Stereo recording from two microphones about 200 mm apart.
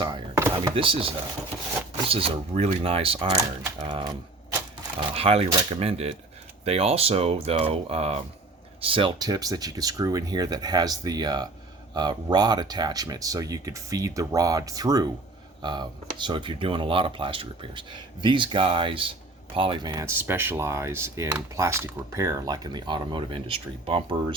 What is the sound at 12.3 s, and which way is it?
Speech, 20° right (ahead or behind).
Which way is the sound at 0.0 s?
20° right (ahead or behind).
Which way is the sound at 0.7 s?
25° right (ahead or behind).